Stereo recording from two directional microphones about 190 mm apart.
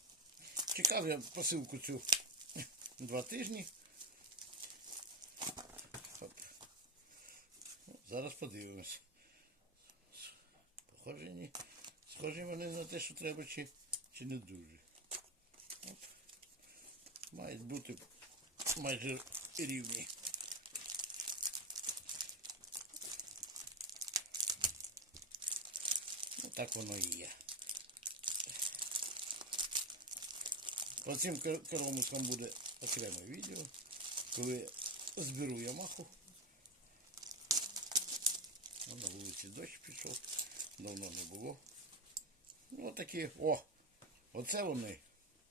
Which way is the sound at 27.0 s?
50° right (ahead or behind).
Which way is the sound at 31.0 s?
50° right (ahead or behind).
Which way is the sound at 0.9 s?
50° right (ahead or behind).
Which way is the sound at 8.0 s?
50° right (ahead or behind).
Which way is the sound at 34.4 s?
50° right (ahead or behind).